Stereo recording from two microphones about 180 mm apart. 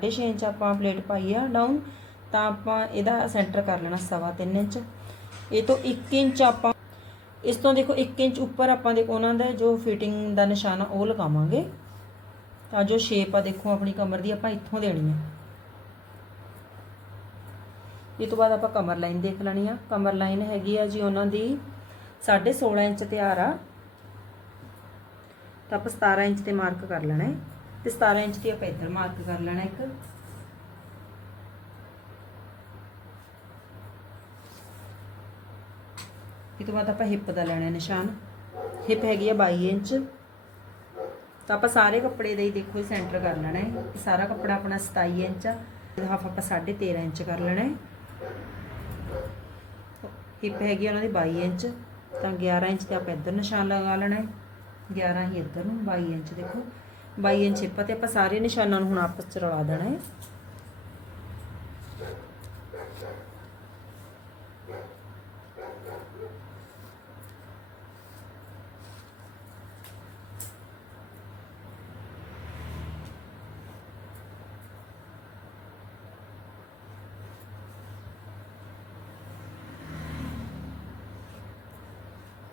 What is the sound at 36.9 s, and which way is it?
A woman's voice, 40° right (ahead or behind).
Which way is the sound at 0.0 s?
30° right (ahead or behind).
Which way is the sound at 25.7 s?
15° right (ahead or behind).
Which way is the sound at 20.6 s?
25° right (ahead or behind).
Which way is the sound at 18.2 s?
30° right (ahead or behind).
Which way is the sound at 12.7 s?
30° right (ahead or behind).